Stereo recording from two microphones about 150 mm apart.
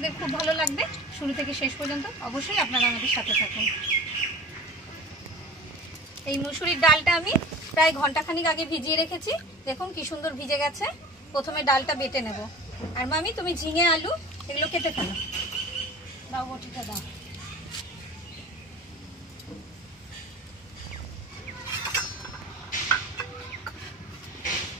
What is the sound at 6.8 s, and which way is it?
Speech, centre (ahead or behind).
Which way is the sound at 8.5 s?
30° left (ahead or behind).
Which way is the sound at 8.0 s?
10° left (ahead or behind).